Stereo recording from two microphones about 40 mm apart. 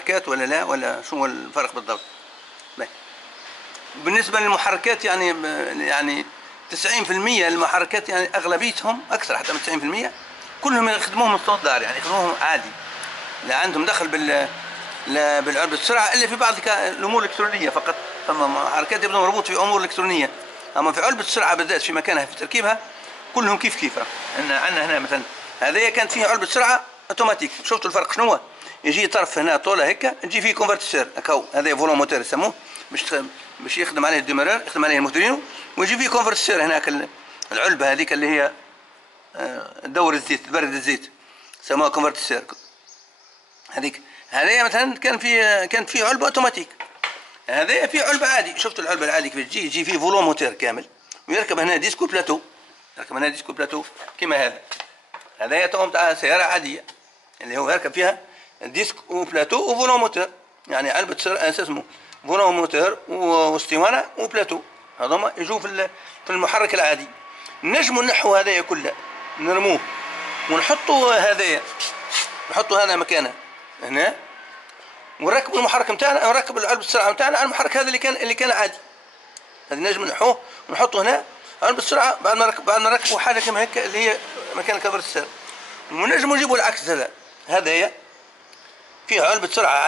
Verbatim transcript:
محركات ولا لا، ولا شو الفرق بالضبط؟ بالنسبة للمحركات يعني يعني تسعين بالمئة المحركات يعني أغلبيتهم أكثر حتى من تسعين بالمئة كلهم يخدموهم ستاندر، يعني يخدموهم عادي، لا عندهم دخل بال بالعربة السرعة إلا في بعض الأمور الإلكترونية فقط. فما محركات يبدو مربوط في أمور إلكترونية، أما في علبة السرعة بالذات في مكانها في تركيبها كلهم كيف كيف. عندنا عندنا هنا مثلا هذه كانت فيها علبة سرعة اوتوماتيك، شفتوا الفرق شنو هو؟ يجي طرف هنا طولة هيك، تجي فيه كونفرتيسور هكا، هذا فولون موتور يسموه باش باش يخدم عليه الديمارور، يخدم عليه الموتورينو، ويجي فيه كونفرتيسور هناك العلبة هذيك اللي هي دور الزيت، تبرد الزيت، سموها كونفرتيسور هذيك. هذه مثلا كان في كانت فيه علبة اوتوماتيك، هذا فيه علبة عادي. شفتوا العلبة العادي كيف تجي؟ يجي فيه فولون موتور كامل، ويركب هنا ديسكو بلاتو، يركب هنا ديسكو بلاتو كيما هذا. هذا توم تاع سيارة عادية اللي هو يركب فيها ديسك وبلاتو وفولون موتور، يعني علبة اسمه فولون موتور واسطوانة وبلاتو، هذوما يجوا في في المحرك العادي. نجموا نحو هذايا كله نرموه ونحطوا هذايا، نحطوا هذا مكانه هنا، ونركبوا المحرك نتاعنا، نركب العلبة السرعة نتاعنا على المحرك هذا اللي كان اللي كان عادي. هذا نجم نحوه ونحطه هنا علبة السرعة بعد ما نركب بعد ما نركبوا حاجة كما هيك اللي هي مكان الكفر السير. ونجموا نجيبوا العكس، هذا هذايا فيه علبة سرعة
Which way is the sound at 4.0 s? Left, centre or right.
Centre.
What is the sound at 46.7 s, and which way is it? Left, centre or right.
Dishes, right.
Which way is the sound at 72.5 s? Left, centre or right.
Centre.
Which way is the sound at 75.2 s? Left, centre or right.
Right.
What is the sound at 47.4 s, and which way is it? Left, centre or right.
A man's voice, centre.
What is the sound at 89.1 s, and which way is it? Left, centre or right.
Speech, right.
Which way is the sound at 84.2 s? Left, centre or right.
Centre.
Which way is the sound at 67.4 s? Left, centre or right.
Right.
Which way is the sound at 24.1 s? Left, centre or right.
Right.